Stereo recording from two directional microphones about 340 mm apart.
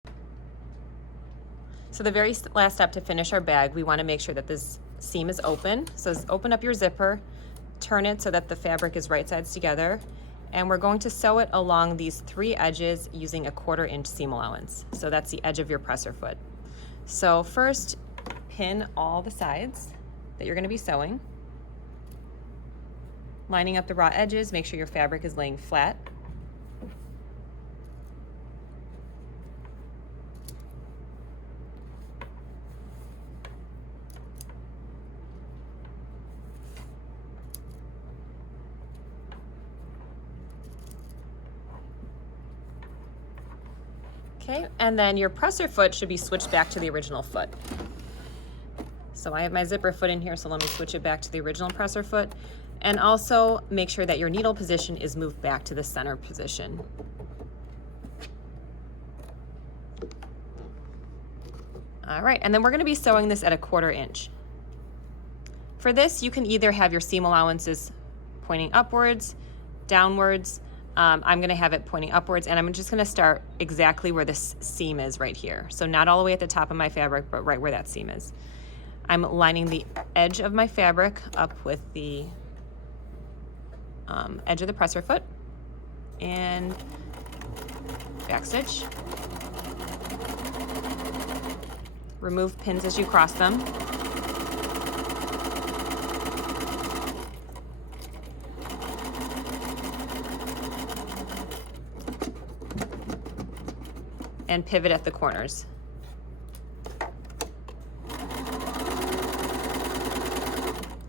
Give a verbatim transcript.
So the very last step to finish our bag, we want to make sure that this seam is open. So open up your zipper, turn it so that the fabric is right sides together, and we're going to sew it along these three edges using a quarter inch seam allowance. So that's the edge of your presser foot. So first, pin all the sides that you're going to be sewing. Lining up the raw edges, make sure your fabric is laying flat. Okay, and then your presser foot should be switched back to the original foot. So I have my zipper foot in here, so let me switch it back to the original presser foot. And also make sure that your needle position is moved back to the center position. All right, and then we're gonna be sewing this at a quarter inch. For this, you can either have your seam allowances pointing upwards, downwards. Um, I'm gonna have it pointing upwards, and I'm just gonna start exactly where this seam is right here. So not all the way at the top of my fabric, but right where that seam is. I'm lining the edge of my fabric up with the um, edge of the presser foot and back stitch. Remove pins as you cross them. And pivot at the corners.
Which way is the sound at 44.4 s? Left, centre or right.
Centre.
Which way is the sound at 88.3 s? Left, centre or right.
Centre.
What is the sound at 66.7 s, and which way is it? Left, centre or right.
A woman's voice, centre.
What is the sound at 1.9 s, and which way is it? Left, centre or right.
A woman's voice, centre.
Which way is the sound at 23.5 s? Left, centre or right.
Left.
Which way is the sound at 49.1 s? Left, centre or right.
Centre.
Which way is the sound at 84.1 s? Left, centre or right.
Centre.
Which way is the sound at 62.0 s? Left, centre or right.
Left.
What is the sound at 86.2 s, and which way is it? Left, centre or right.
A woman's voice, centre.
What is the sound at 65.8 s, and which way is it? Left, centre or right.
Speech, centre.